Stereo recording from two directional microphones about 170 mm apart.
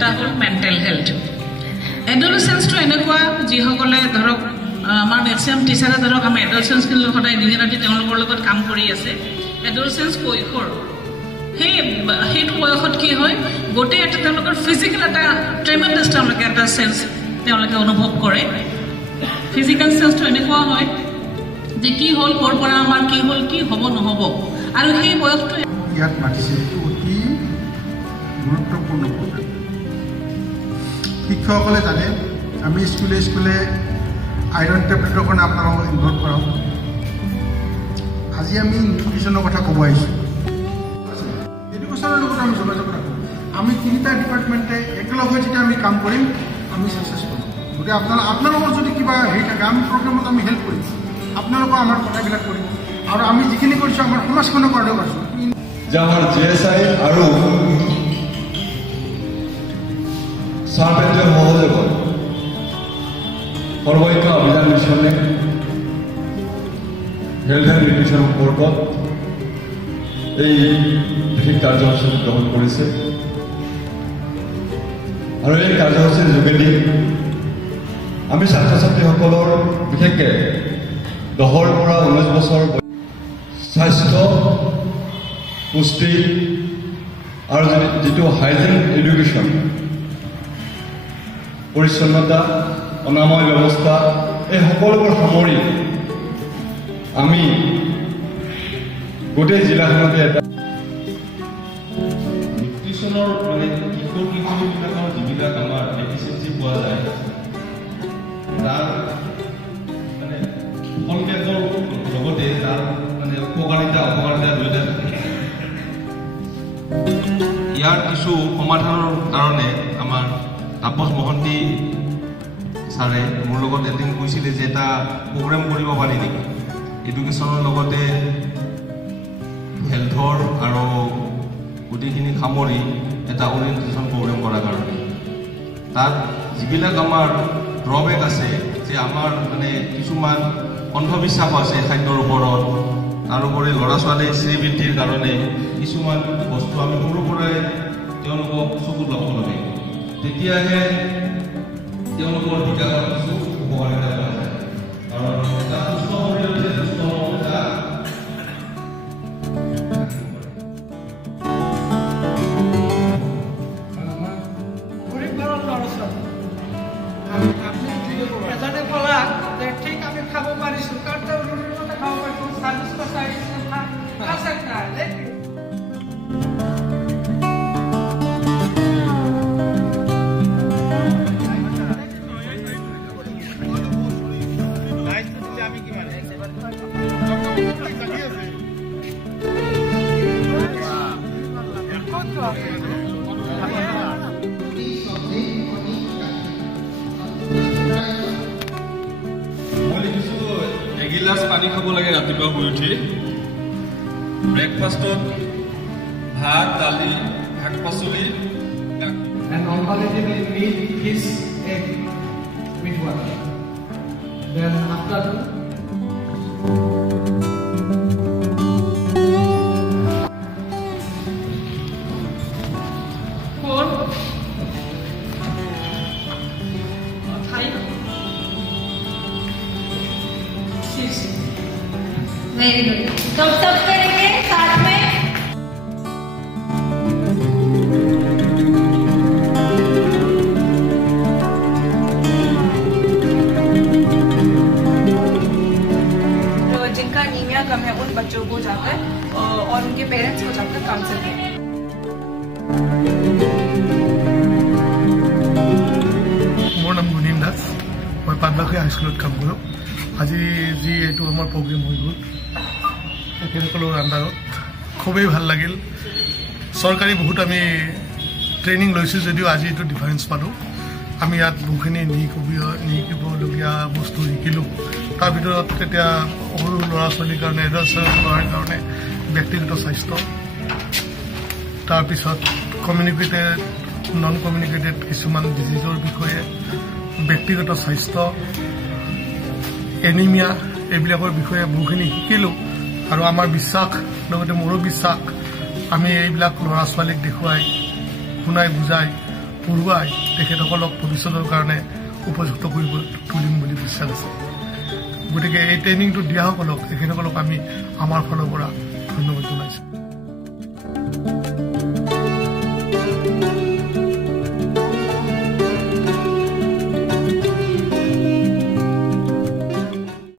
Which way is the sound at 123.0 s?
20° right (ahead or behind).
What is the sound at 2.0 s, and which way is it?
A man's voice, centre (ahead or behind).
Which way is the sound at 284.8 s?
10° right (ahead or behind).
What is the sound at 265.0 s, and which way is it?
A man's voice, centre (ahead or behind).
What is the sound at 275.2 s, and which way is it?
A man's voice, 10° right (ahead or behind).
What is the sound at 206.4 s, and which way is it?
Music, 25° right (ahead or behind).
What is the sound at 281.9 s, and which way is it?
A man's voice, 10° right (ahead or behind).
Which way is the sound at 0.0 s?
Centre (ahead or behind).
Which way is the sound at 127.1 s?
20° right (ahead or behind).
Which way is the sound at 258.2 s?
10° right (ahead or behind).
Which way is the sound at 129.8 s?
20° right (ahead or behind).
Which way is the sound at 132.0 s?
20° right (ahead or behind).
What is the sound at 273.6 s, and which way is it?
A man's voice, 5° right (ahead or behind).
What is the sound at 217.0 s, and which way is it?
Music, centre (ahead or behind).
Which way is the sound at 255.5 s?
Centre (ahead or behind).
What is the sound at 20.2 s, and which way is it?
A man's voice, centre (ahead or behind).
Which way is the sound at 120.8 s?
20° right (ahead or behind).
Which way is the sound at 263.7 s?
10° right (ahead or behind).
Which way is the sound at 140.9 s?
20° right (ahead or behind).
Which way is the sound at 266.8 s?
Centre (ahead or behind).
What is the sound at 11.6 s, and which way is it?
A man's voice, 5° right (ahead or behind).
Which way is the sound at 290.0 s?
10° right (ahead or behind).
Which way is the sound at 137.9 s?
20° right (ahead or behind).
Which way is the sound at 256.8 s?
10° right (ahead or behind).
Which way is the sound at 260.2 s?
10° right (ahead or behind).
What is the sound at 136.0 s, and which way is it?
A man's voice, 25° right (ahead or behind).